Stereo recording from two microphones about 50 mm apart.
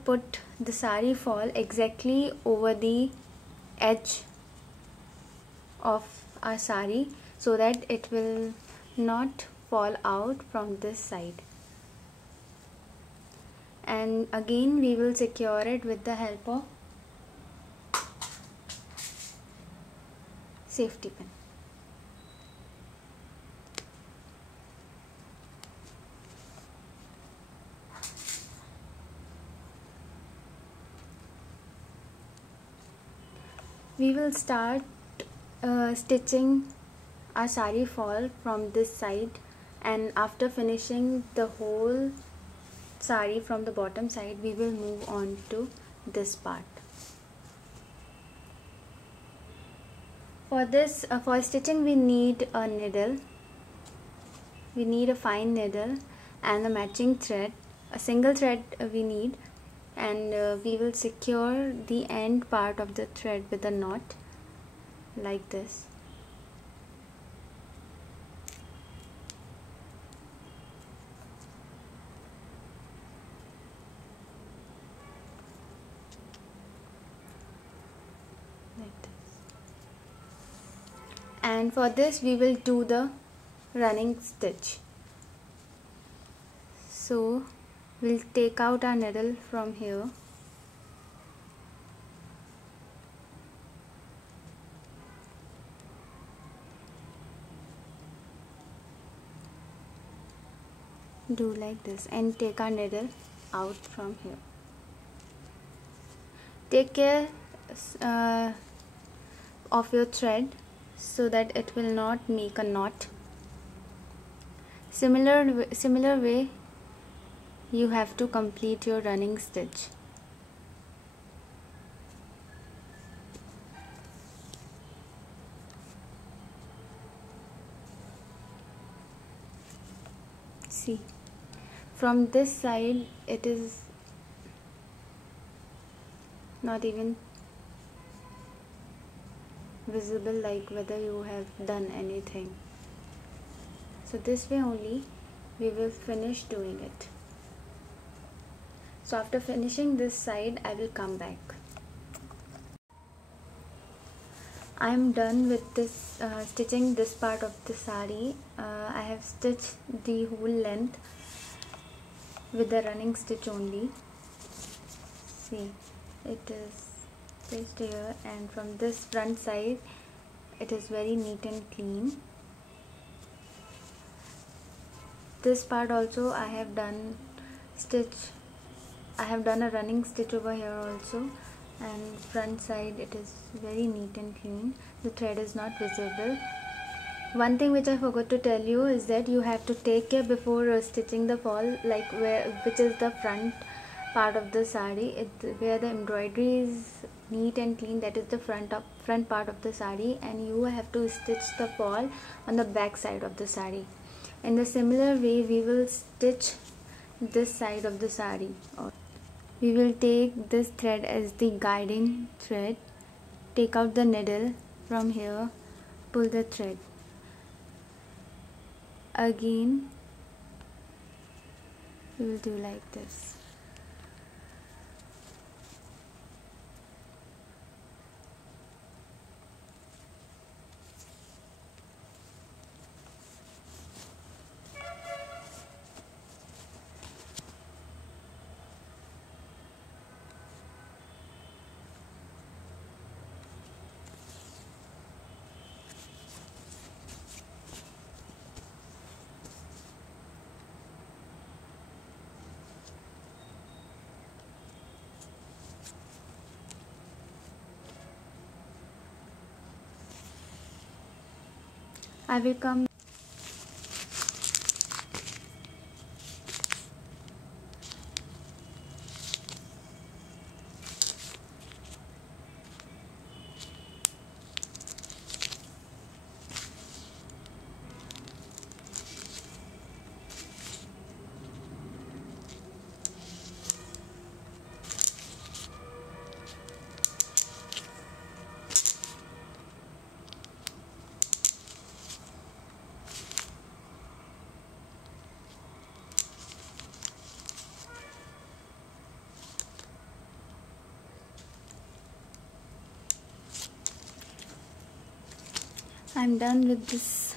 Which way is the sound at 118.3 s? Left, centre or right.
Left.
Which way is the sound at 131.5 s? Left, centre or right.
Left.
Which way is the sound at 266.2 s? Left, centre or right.
Centre.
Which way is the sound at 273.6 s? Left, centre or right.
Centre.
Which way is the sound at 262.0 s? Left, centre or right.
Left.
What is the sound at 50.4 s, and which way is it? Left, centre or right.
A woman's voice, left.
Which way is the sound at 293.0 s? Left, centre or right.
Centre.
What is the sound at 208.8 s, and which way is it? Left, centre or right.
Speech, centre.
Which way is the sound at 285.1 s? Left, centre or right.
Centre.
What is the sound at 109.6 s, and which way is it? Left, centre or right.
A woman's voice, left.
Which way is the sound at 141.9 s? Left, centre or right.
Left.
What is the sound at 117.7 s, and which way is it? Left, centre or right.
A woman's voice, left.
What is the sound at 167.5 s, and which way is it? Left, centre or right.
A woman's voice, centre.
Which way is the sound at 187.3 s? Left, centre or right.
Left.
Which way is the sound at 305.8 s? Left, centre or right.
Left.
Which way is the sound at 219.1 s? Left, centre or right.
Left.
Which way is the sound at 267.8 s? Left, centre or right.
Centre.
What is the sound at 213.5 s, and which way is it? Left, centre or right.
A woman's voice, left.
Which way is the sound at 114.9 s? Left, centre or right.
Left.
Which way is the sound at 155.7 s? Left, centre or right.
Centre.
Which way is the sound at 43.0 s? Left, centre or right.
Left.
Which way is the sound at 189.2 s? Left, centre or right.
Left.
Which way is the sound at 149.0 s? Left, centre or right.
Left.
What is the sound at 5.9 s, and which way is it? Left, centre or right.
A woman's voice, left.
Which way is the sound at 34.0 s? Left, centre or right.
Left.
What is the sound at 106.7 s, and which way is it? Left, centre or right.
Speech, left.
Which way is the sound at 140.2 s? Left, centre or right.
Left.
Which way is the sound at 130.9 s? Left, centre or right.
Left.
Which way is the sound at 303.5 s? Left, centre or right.
Centre.